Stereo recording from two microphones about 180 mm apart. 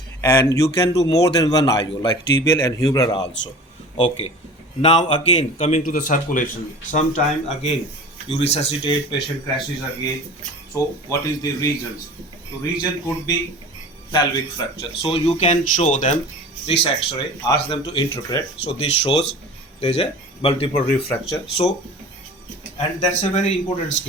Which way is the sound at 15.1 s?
35° left (ahead or behind).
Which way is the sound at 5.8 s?
50° left (ahead or behind).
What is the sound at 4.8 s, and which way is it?
A man's voice, 25° left (ahead or behind).